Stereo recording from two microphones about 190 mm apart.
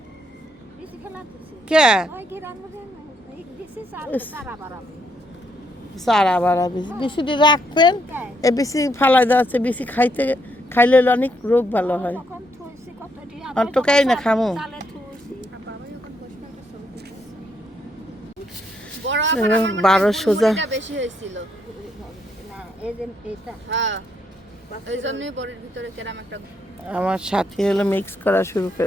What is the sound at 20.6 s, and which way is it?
Speech, 75° right (ahead or behind).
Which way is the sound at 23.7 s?
75° right (ahead or behind).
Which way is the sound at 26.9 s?
5° right (ahead or behind).